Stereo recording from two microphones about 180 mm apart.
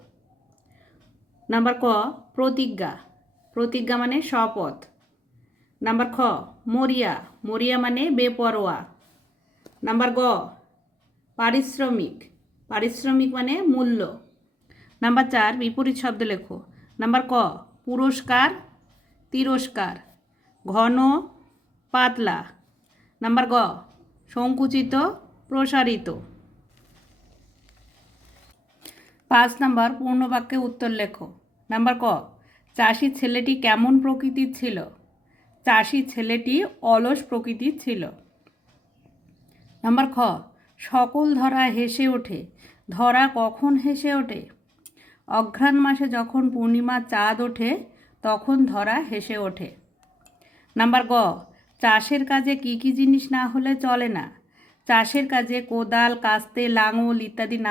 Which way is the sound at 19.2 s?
5° left (ahead or behind).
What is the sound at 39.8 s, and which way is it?
Speech, 10° left (ahead or behind).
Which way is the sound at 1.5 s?
10° left (ahead or behind).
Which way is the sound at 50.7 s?
5° left (ahead or behind).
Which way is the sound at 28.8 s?
10° left (ahead or behind).